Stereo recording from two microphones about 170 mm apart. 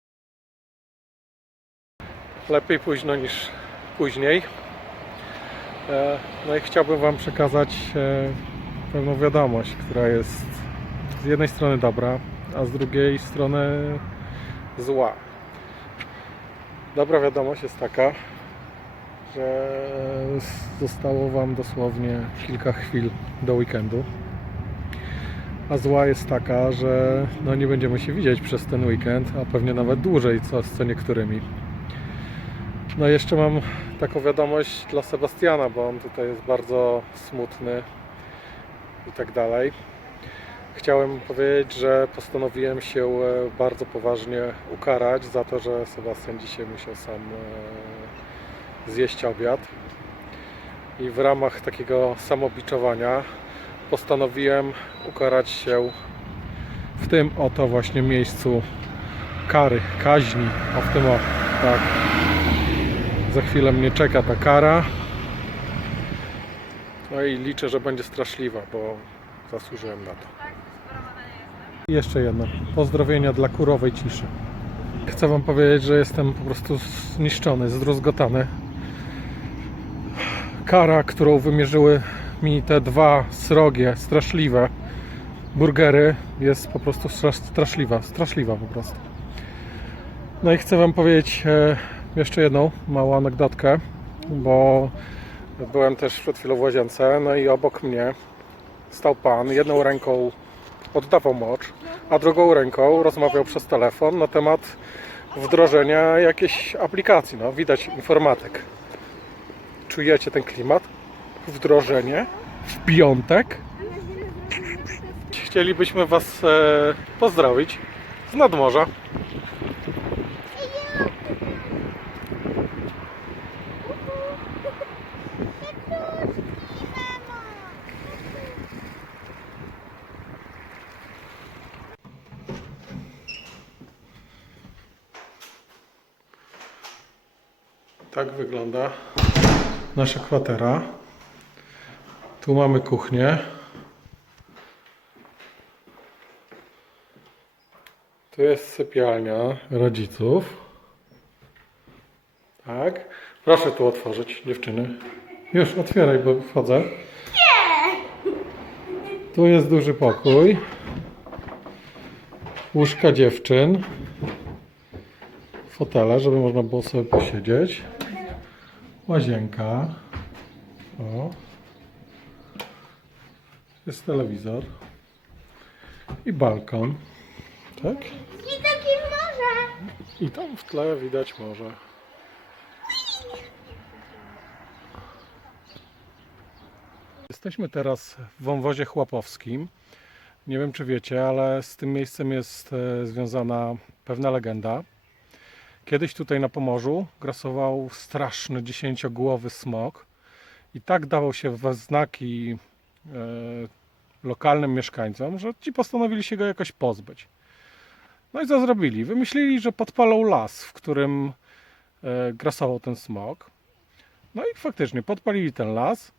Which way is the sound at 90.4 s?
10° left (ahead or behind).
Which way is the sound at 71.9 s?
15° left (ahead or behind).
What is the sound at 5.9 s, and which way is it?
Speech, 5° left (ahead or behind).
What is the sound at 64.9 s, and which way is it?
Vehicle, 35° left (ahead or behind).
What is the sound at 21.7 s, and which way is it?
Speech, 5° left (ahead or behind).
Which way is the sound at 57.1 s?
5° left (ahead or behind).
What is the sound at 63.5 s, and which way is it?
Speech, centre (ahead or behind).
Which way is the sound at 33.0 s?
10° left (ahead or behind).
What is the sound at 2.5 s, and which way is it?
Speech, centre (ahead or behind).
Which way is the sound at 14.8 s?
5° left (ahead or behind).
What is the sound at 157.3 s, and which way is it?
Babbling, 15° left (ahead or behind).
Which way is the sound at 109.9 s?
10° left (ahead or behind).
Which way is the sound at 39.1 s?
5° left (ahead or behind).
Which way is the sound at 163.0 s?
5° left (ahead or behind).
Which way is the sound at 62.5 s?
40° right (ahead or behind).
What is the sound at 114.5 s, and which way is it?
Duck, 15° left (ahead or behind).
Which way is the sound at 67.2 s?
Centre (ahead or behind).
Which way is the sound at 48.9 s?
5° left (ahead or behind).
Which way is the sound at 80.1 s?
10° left (ahead or behind).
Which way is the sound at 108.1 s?
10° left (ahead or behind).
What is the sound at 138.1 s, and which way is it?
Speech, 5° left (ahead or behind).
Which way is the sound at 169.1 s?
5° left (ahead or behind).